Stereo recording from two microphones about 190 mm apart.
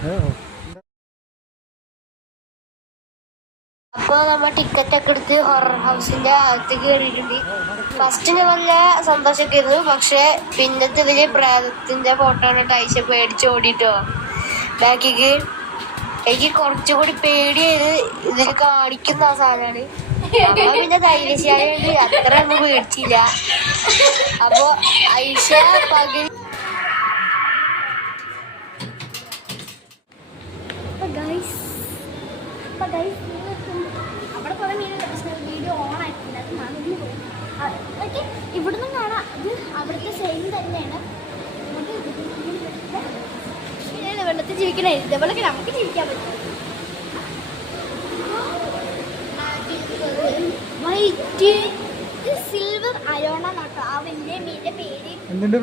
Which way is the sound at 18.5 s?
25° right (ahead or behind).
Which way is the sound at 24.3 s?
45° right (ahead or behind).